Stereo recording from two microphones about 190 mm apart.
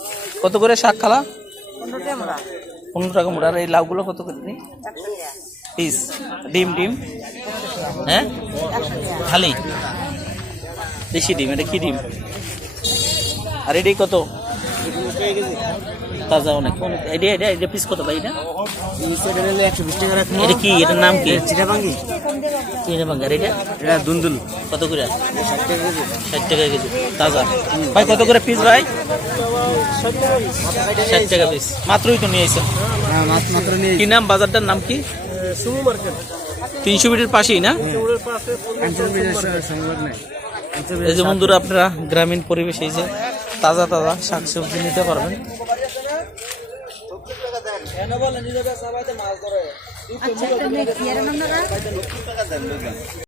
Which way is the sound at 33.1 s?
55° right (ahead or behind).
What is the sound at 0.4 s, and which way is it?
A man's voice, centre (ahead or behind).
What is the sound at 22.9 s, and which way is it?
Speech, 5° right (ahead or behind).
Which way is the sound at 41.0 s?
5° right (ahead or behind).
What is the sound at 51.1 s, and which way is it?
Speech, 55° right (ahead or behind).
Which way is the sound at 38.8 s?
55° right (ahead or behind).